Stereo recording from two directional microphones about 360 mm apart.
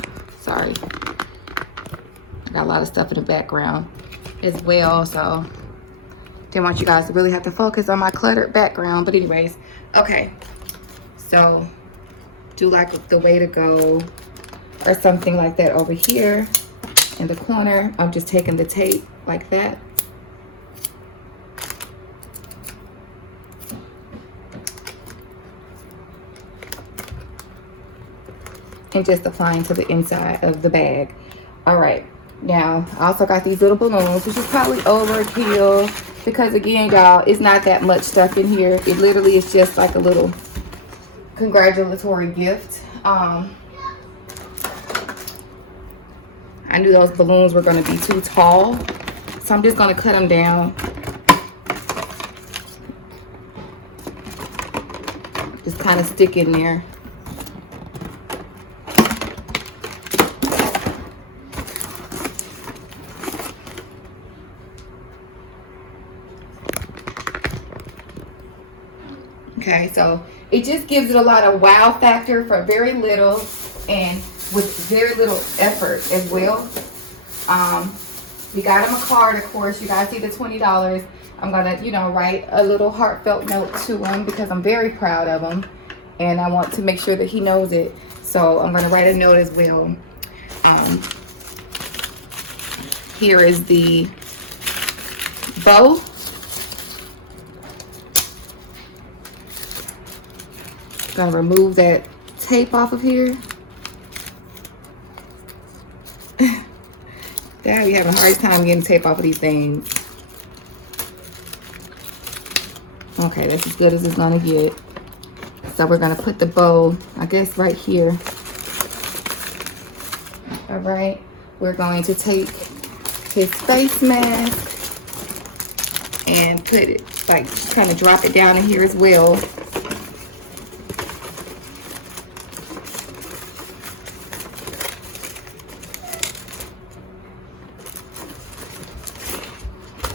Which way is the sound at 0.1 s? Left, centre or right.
Centre.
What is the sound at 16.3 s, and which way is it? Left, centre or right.
Speech, centre.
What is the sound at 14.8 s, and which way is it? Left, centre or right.
Speech, centre.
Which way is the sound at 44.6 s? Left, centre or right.
Centre.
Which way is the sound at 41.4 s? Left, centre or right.
Centre.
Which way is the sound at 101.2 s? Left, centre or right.
Centre.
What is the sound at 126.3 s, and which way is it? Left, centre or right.
Speech, centre.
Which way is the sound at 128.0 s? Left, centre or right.
Centre.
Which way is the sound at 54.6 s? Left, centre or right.
Centre.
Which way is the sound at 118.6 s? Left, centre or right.
Centre.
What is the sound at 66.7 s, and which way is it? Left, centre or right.
Computer keyboard, centre.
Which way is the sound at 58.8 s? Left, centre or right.
Centre.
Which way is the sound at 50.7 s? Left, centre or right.
Centre.